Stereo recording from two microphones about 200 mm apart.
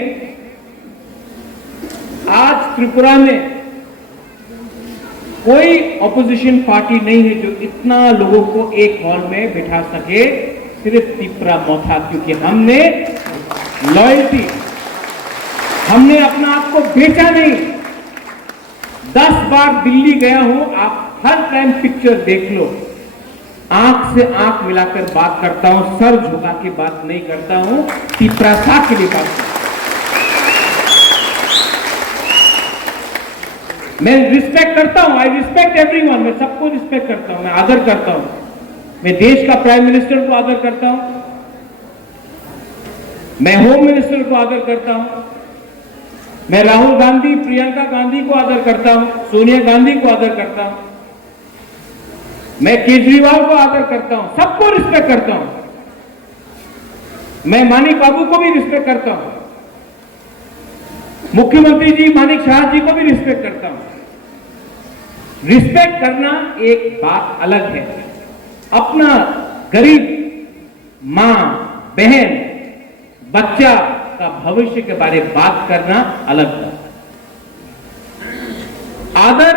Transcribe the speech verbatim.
आज त्रिपुरा में कोई ऑपोजिशन पार्टी नहीं है जो इतना लोगों को एक हॉल में बिठा सके, सिर्फ तिपरा मोथा, क्योंकि हमने लॉयल्टी, हमने अपना आप को बेचा नहीं। दस बार दिल्ली गया हूं, आप हर टाइम पिक्चर देख लो, आंख से आंख मिलाकर बात करता हूं, सर झुका के बात नहीं करता हूं, तिपरा साथ के लिए बात करता हूं। मैं रिस्पेक्ट करता हूं, आई रिस्पेक्ट एवरीवन, मैं सबको रिस्पेक्ट करता हूं, मैं आदर करता हूं, मैं देश का प्राइम मिनिस्टर को आदर करता हूं, मैं होम मिनिस्टर को आदर करता हूं, मैं राहुल गांधी, प्रियंका गांधी को आदर करता हूं, सोनिया गांधी को आदर करता हूं, मैं केजरीवाल को आदर करता हूं, सबको रिस्पेक्ट करता हूं, मैं मानिक बाबू को भी रिस्पेक्ट करता हूं, मुख्यमंत्री जी मानिक शाह जी को भी रिस्पेक्ट करता हूं। रिस्पेक्ट करना एक बात अलग है, अपना गरीब मां, बहन, बच्चा का भविष्य के बारे में बात करना अलग है। आदर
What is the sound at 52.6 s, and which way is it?
A man's voice, 45° left (ahead or behind).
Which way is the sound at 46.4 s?
50° left (ahead or behind).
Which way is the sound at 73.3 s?
55° left (ahead or behind).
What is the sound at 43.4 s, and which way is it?
A man's voice, 45° left (ahead or behind).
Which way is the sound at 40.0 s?
45° left (ahead or behind).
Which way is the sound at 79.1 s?
55° left (ahead or behind).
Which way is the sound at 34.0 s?
50° left (ahead or behind).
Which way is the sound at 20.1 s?
50° left (ahead or behind).